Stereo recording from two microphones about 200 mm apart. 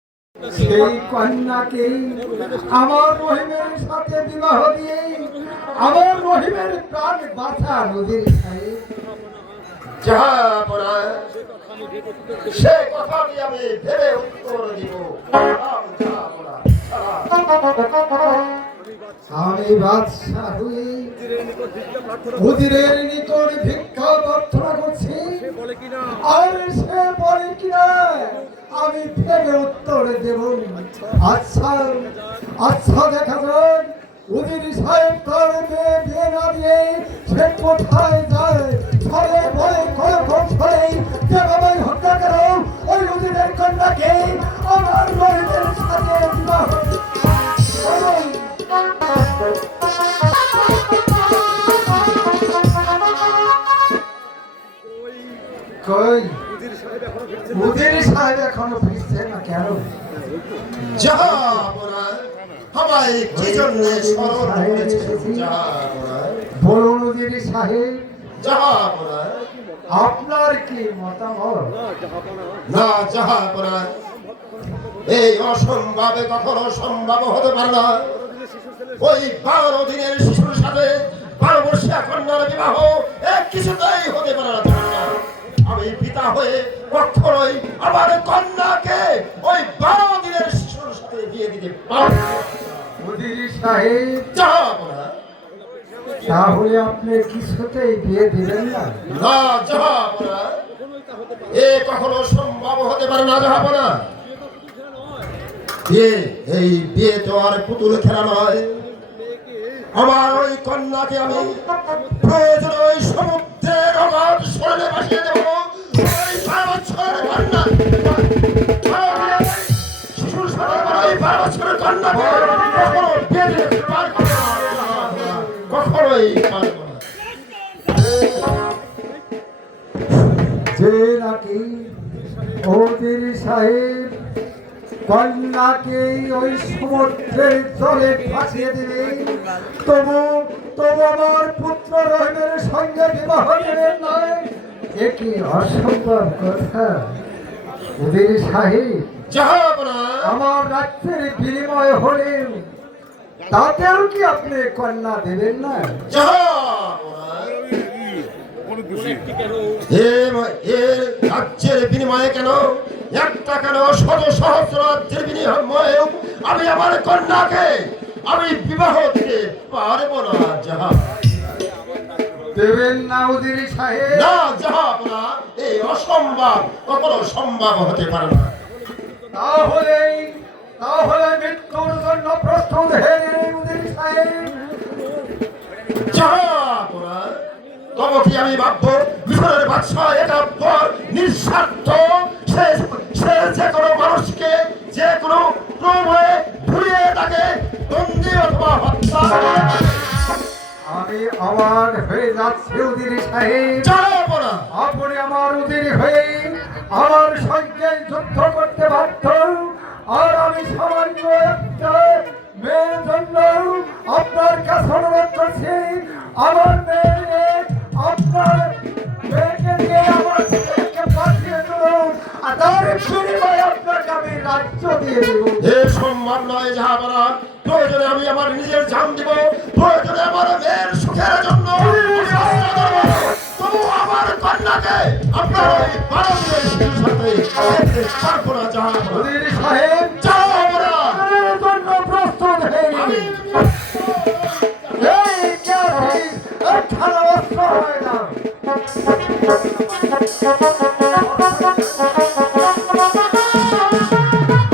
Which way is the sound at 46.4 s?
15° right (ahead or behind).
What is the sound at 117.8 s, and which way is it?
Music, 50° right (ahead or behind).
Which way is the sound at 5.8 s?
5° right (ahead or behind).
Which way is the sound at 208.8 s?
5° right (ahead or behind).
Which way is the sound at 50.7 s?
50° right (ahead or behind).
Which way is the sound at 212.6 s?
10° right (ahead or behind).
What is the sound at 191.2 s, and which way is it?
Music, 5° right (ahead or behind).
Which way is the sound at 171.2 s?
5° right (ahead or behind).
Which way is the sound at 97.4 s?
5° right (ahead or behind).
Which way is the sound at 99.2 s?
5° right (ahead or behind).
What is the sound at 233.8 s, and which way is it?
Battle cry, centre (ahead or behind).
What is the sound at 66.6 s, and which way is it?
A man's voice, 20° right (ahead or behind).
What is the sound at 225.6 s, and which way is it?
Music, 5° right (ahead or behind).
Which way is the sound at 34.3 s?
15° right (ahead or behind).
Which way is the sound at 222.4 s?
Centre (ahead or behind).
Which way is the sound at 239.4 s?
Centre (ahead or behind).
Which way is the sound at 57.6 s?
15° right (ahead or behind).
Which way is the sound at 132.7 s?
15° right (ahead or behind).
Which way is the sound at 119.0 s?
5° right (ahead or behind).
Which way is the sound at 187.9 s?
5° right (ahead or behind).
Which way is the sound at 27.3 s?
20° right (ahead or behind).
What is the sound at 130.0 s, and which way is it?
Music, 15° right (ahead or behind).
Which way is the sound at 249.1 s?
15° right (ahead or behind).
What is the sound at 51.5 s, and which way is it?
Music, 20° right (ahead or behind).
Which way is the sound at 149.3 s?
5° right (ahead or behind).